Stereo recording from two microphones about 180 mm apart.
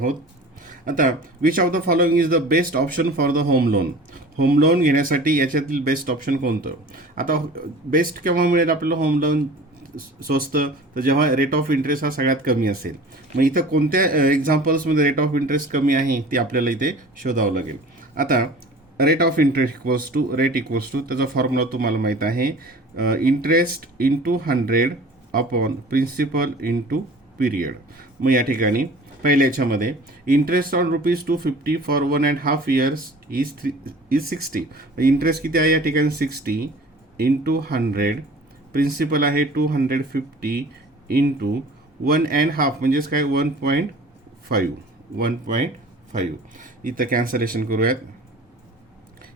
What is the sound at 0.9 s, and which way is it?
Speech, 50° right (ahead or behind).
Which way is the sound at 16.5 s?
50° right (ahead or behind).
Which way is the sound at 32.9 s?
55° right (ahead or behind).